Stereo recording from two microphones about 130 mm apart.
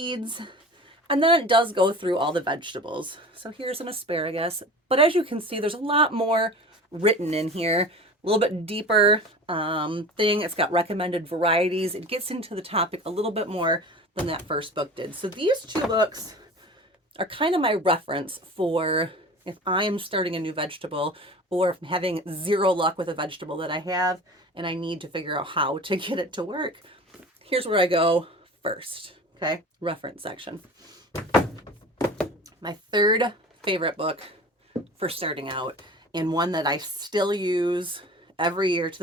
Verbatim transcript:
seeds. And then it does go through all the vegetables. So here's an asparagus. But as you can see, there's a lot more written in here. A little bit deeper um, thing. It's got recommended varieties. It gets into the topic a little bit more than that first book did. So these two books are kind of my reference for if I am starting a new vegetable or if I'm having zero luck with a vegetable that I have and I need to figure out how to get it to work. Here's where I go first. Okay, reference section. My third favorite book for starting out, and one that I still use every year to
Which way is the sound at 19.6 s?
40° right (ahead or behind).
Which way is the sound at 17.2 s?
40° right (ahead or behind).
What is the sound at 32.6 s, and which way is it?
Speech, 35° right (ahead or behind).